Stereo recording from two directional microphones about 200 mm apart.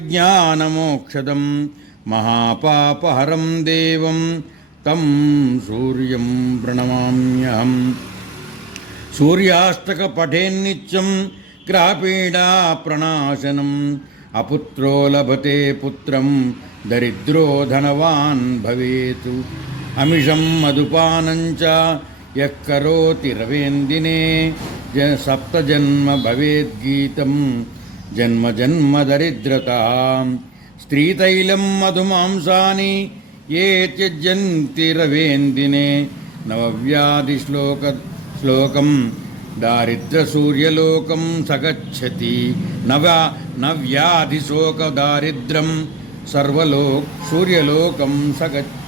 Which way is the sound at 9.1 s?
50° right (ahead or behind).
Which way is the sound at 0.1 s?
45° right (ahead or behind).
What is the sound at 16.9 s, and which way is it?
Speech, 50° right (ahead or behind).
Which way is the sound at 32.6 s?
45° right (ahead or behind).